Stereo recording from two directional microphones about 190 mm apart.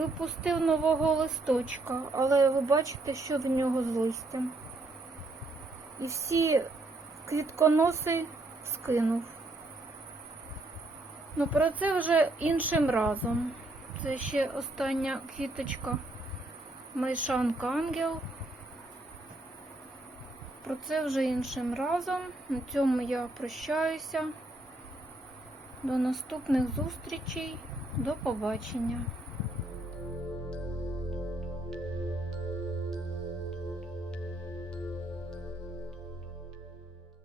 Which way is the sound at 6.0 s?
15° right (ahead or behind).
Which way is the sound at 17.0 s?
5° right (ahead or behind).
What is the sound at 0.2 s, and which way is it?
Female singing, centre (ahead or behind).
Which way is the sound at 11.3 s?
10° right (ahead or behind).